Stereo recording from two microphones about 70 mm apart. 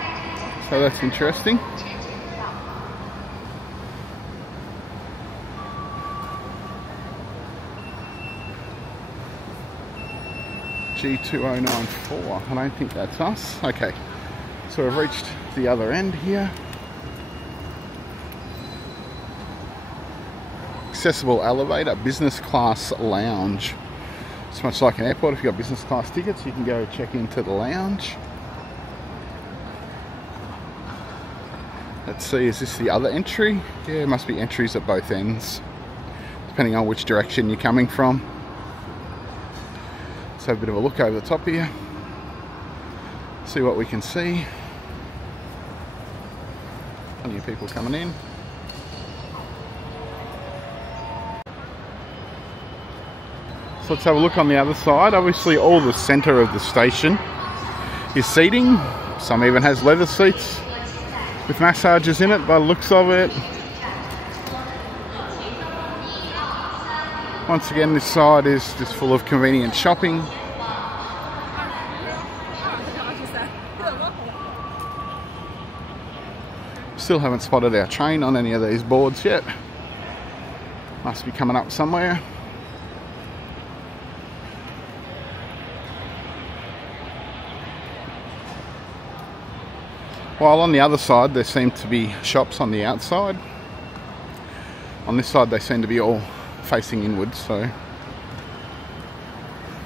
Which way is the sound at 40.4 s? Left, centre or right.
Centre.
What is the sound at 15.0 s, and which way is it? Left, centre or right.
Speech, centre.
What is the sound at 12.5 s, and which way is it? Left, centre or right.
Speech, centre.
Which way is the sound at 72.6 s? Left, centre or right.
Right.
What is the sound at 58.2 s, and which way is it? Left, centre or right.
Speech, centre.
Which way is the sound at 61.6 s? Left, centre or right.
Centre.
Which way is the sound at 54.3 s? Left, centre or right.
Centre.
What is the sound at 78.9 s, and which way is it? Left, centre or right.
Speech, centre.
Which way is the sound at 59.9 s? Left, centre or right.
Centre.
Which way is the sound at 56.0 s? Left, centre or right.
Centre.